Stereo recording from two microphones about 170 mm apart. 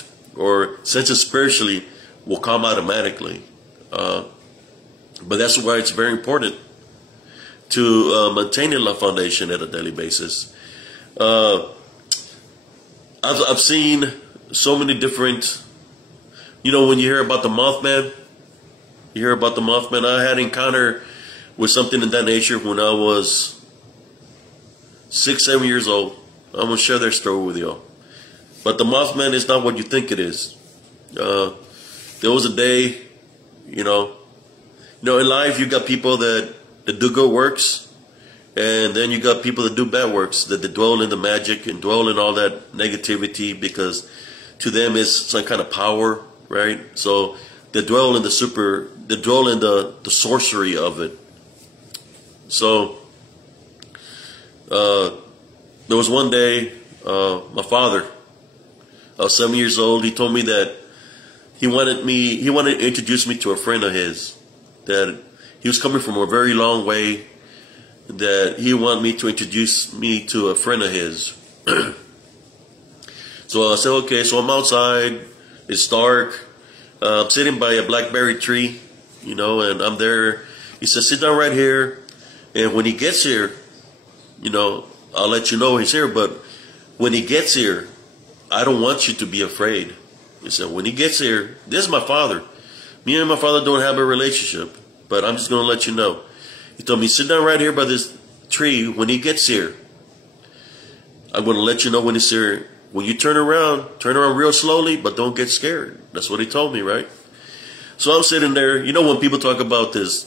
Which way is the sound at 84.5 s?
10° right (ahead or behind).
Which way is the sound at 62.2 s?
10° right (ahead or behind).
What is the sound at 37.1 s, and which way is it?
A man's voice, 5° right (ahead or behind).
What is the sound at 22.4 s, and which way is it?
A man's voice, 10° right (ahead or behind).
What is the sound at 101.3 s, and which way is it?
Speech, 10° right (ahead or behind).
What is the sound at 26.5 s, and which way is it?
A man's voice, 10° right (ahead or behind).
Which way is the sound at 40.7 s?
10° right (ahead or behind).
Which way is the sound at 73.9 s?
15° right (ahead or behind).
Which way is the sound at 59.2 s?
30° left (ahead or behind).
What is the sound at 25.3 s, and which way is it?
Speech, 20° right (ahead or behind).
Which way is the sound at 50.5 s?
10° right (ahead or behind).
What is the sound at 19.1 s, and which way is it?
Speech, 5° right (ahead or behind).